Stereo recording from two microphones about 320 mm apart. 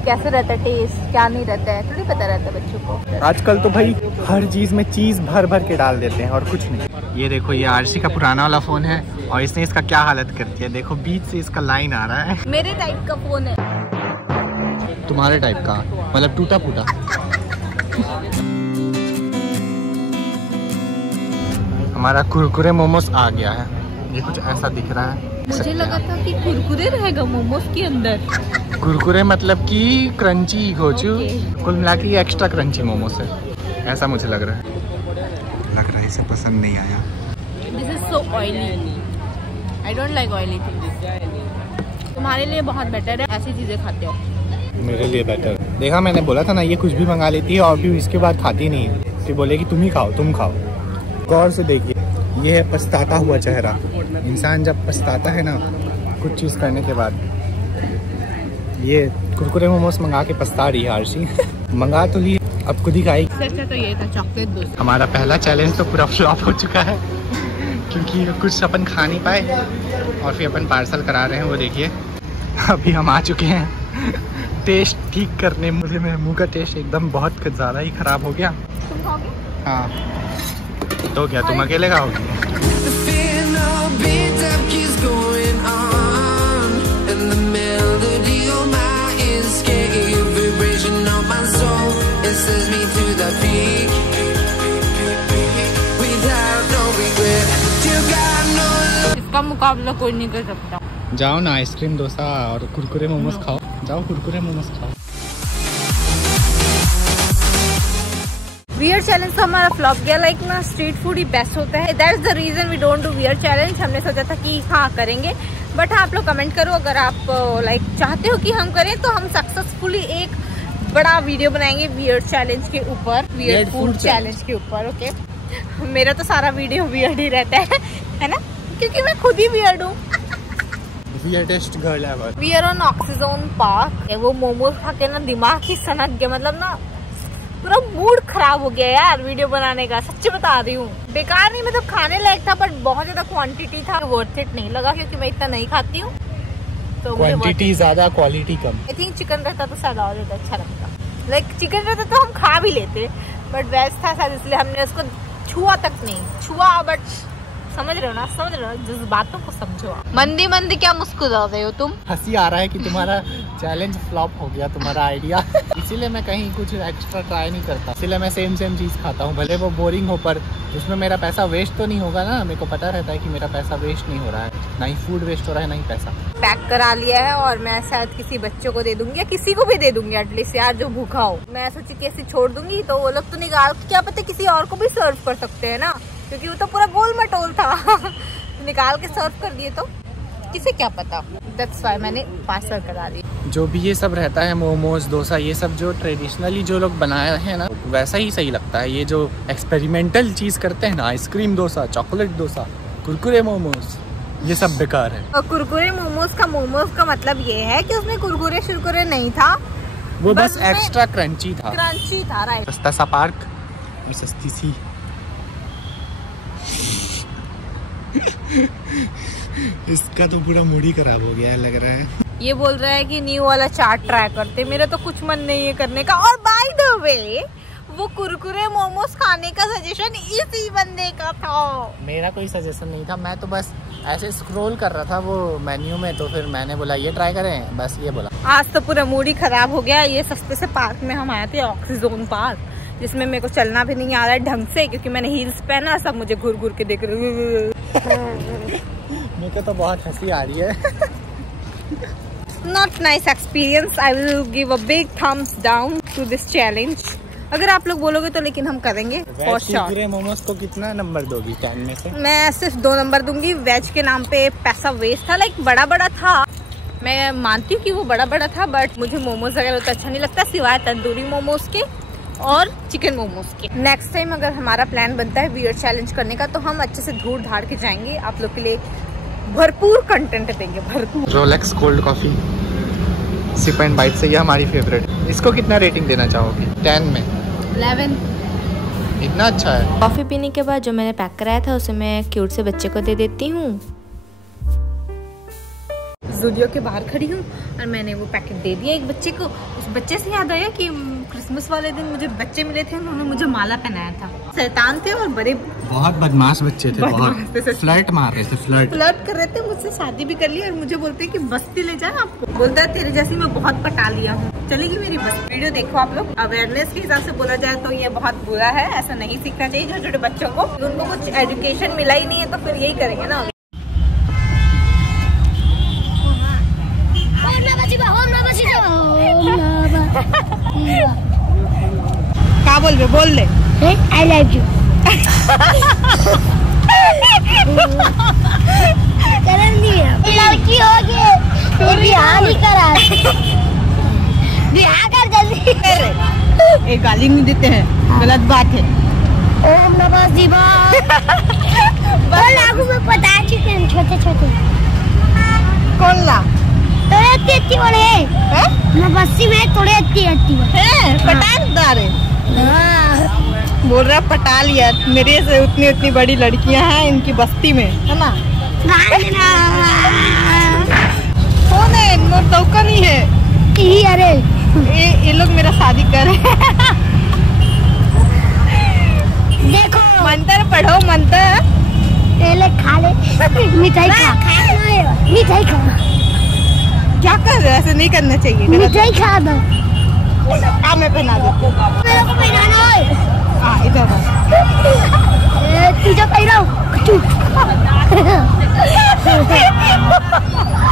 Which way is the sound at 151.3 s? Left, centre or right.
Centre.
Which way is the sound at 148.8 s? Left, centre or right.
Centre.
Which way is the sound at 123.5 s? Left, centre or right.
Centre.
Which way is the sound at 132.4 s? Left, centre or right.
Centre.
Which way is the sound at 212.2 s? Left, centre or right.
Centre.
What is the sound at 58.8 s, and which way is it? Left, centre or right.
Speech, centre.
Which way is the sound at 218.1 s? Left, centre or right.
Left.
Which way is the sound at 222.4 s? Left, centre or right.
Centre.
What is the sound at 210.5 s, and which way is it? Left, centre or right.
Speech, centre.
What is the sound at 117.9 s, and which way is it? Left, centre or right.
Speech, centre.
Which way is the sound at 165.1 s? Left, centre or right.
Centre.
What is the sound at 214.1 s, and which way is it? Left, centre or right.
Speech, left.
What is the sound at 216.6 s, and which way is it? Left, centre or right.
Owl, centre.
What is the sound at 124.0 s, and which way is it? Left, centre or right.
Speech, centre.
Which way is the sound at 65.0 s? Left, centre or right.
Centre.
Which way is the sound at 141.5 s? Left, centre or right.
Centre.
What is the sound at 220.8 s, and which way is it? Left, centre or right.
Speech, left.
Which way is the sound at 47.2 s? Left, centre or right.
Centre.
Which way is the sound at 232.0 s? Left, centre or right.
Right.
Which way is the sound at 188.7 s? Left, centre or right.
Centre.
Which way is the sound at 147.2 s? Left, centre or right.
Right.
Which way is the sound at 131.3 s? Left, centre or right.
Centre.